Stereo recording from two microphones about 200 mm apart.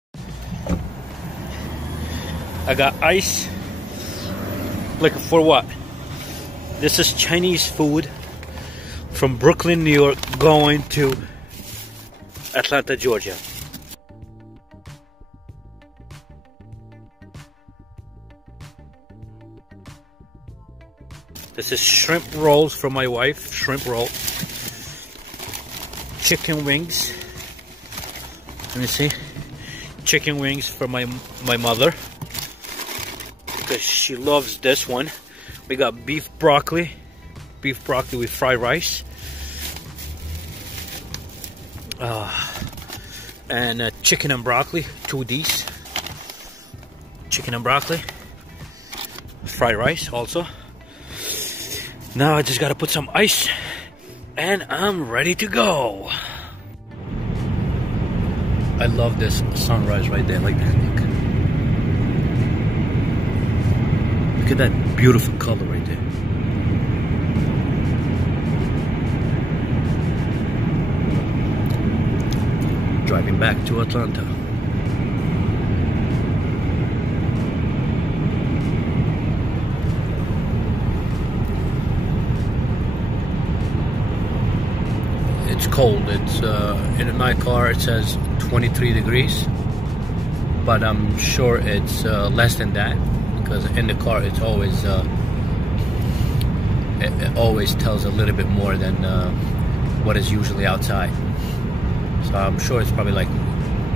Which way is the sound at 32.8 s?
40° right (ahead or behind).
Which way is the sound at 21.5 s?
10° right (ahead or behind).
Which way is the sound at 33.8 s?
10° right (ahead or behind).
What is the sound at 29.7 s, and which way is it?
Speech, 10° right (ahead or behind).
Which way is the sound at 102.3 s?
Centre (ahead or behind).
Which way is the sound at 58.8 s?
5° right (ahead or behind).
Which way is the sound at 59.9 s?
20° right (ahead or behind).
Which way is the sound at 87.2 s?
Centre (ahead or behind).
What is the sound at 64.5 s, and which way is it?
Speech, 10° right (ahead or behind).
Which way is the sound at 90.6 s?
10° right (ahead or behind).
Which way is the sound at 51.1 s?
5° right (ahead or behind).